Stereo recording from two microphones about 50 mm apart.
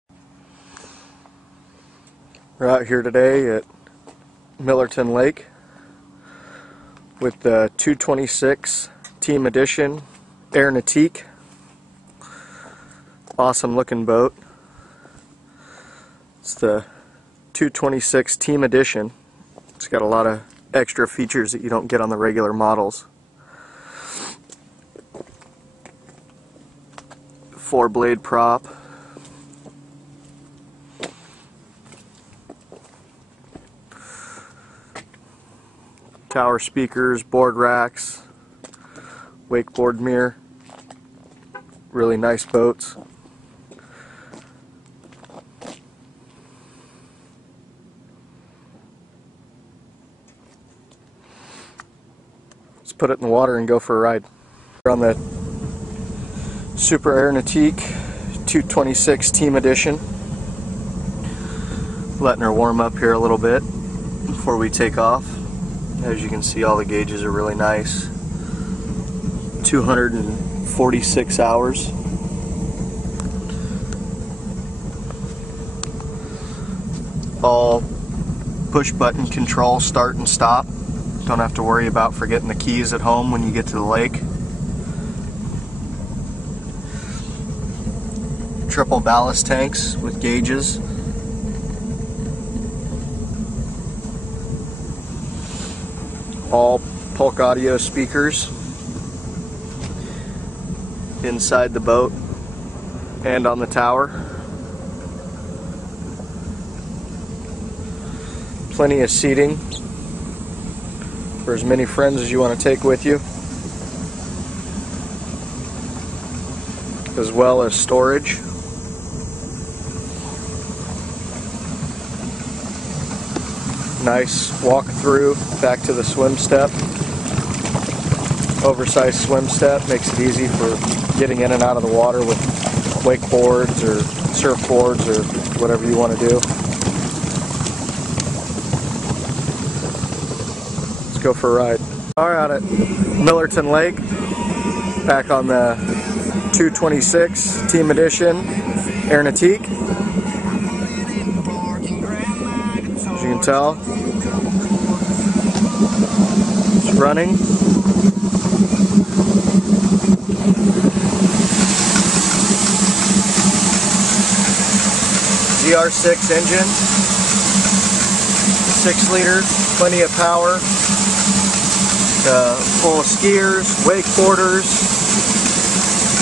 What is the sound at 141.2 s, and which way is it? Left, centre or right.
Speech, centre.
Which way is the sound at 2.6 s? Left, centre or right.
Centre.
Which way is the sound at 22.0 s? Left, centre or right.
Centre.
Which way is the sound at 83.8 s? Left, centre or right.
Centre.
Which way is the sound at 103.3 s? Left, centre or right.
Centre.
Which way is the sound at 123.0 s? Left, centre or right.
Centre.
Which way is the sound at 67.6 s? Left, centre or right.
Centre.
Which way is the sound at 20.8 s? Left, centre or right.
Centre.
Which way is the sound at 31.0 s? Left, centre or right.
Centre.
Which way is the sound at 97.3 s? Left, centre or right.
Centre.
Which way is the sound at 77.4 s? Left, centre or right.
Centre.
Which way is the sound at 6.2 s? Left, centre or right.
Centre.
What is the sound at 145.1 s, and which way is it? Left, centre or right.
Speech, centre.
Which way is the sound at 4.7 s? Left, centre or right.
Centre.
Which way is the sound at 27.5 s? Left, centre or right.
Centre.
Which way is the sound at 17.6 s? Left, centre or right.
Centre.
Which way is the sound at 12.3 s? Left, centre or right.
Centre.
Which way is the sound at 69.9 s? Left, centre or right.
Centre.